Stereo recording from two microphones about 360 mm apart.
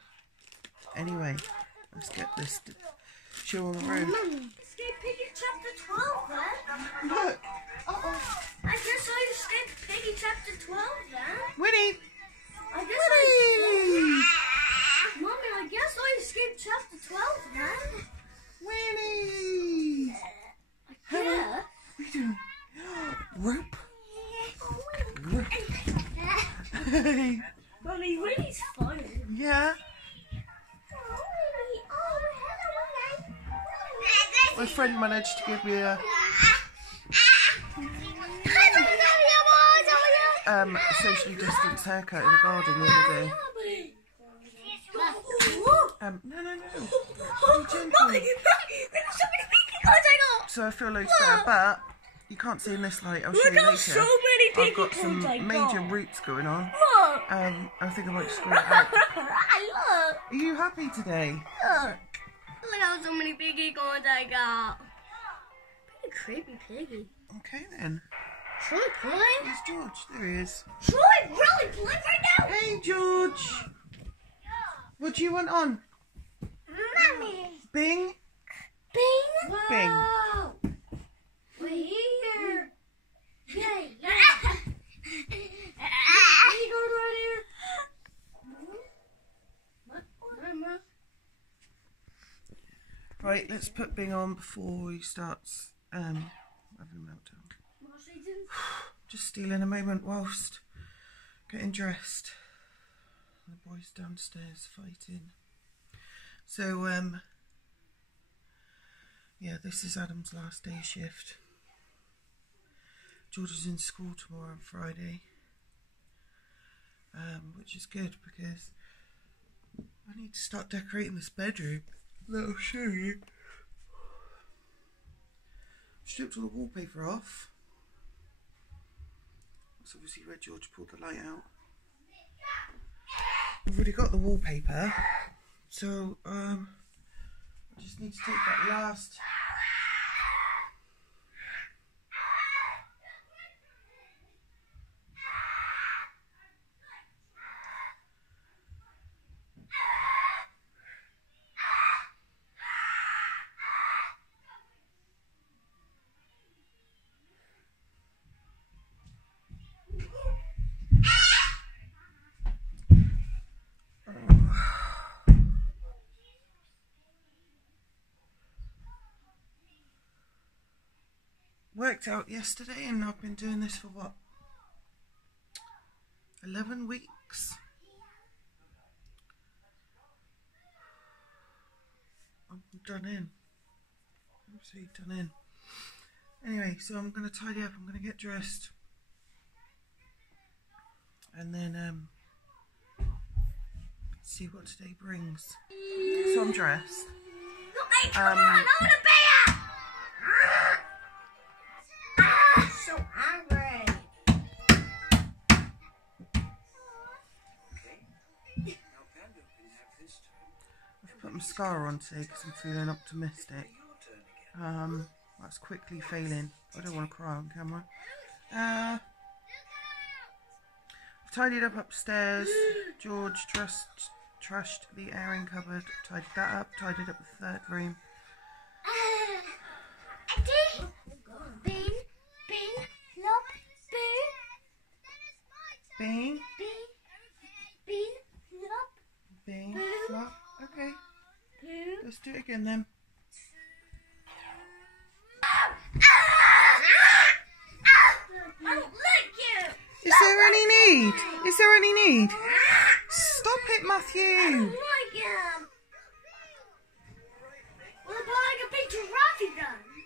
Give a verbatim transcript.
Anyway, let's get this show on the road. Escape Piggy chapter twelve then. Look. Uh-oh. I guess I escaped Piggy chapter twelve then. Winnie. I guess Winnie. I... Mommy, I guess I escaped chapter twelve then. Winnie. Uh, yeah. What are you doing? Rope. Rope. Hey. Mommy, Winnie's funny. Yeah. My friend managed to give me a um, socially distanced haircut in the garden the other day. Um, no, no, no. Be gentle. So I feel loads better, but you can't see in this light. I'll show you later. So many I've got some major roots going on. Um, I think I might just grow it out. Are you happy today? Look. Look how so many piggy corns I got. Pretty creepy piggy. Okay then. Should I play? Where's George? There he is. Should I really play right now? Hey George. What do you want on? Mommy. Bing? Bing? Whoa. Bing. We're here. Yeah, yeah. Hey, go right here. Mama. Right, let's put Bing on before he starts um, having a meltdown. Just stealing a moment whilst getting dressed. The boys downstairs fighting. So, um, yeah, this is Adam's last day shift. George is in school tomorrow and Friday, um, which is good because I need to start decorating this bedroom. That'll show you. Stripped all the wallpaper off. That's obviously where George pulled the light out. I've already got the wallpaper, so um, I just need to take that last worked out yesterday, and I've been doing this for what, eleven weeks. I'm done in. Absolutely done in. Anyway, so I'm going to tidy up. I'm going to get dressed, and then um, see what today brings. So I'm dressed. Hey, come um, on! I want to be here. So angry. I've put mascara on today because I'm feeling optimistic. Um, that's quickly failing. I don't want to cry on camera. Uh, I've tidied up upstairs. George trust, trashed the airing cupboard. Tidied that up. Tidied up the third room. Bing, Bing, Bing, flop, Bing, flop. Okay, Boo. Let's do it again then. I don't like you. Is there any need? Is there any need? Stop it, Matthew. I don't like him. What about like a big giraffe gun?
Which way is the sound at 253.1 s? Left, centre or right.
Centre.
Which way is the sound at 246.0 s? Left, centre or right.
Left.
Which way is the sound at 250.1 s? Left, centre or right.
Centre.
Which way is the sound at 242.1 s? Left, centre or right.
Centre.